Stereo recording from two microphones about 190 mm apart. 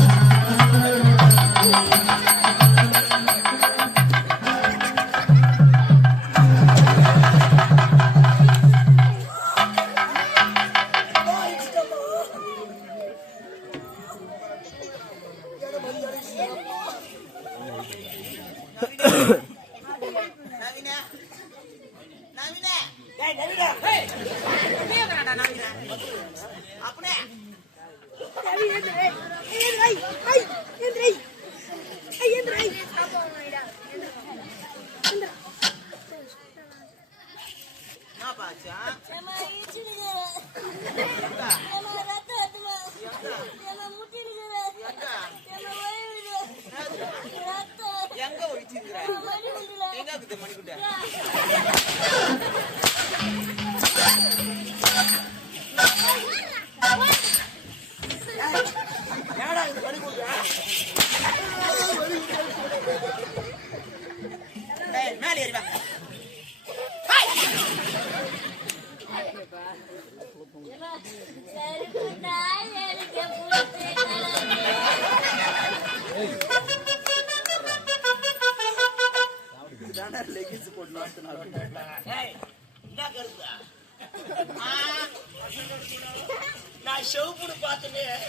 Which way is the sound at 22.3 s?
15° left (ahead or behind).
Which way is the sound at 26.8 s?
15° left (ahead or behind).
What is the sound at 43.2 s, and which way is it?
Chatter, 15° left (ahead or behind).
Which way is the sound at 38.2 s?
10° left (ahead or behind).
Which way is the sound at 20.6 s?
15° left (ahead or behind).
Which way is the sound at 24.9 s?
15° left (ahead or behind).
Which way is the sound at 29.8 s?
50° left (ahead or behind).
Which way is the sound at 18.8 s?
10° left (ahead or behind).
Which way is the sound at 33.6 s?
50° left (ahead or behind).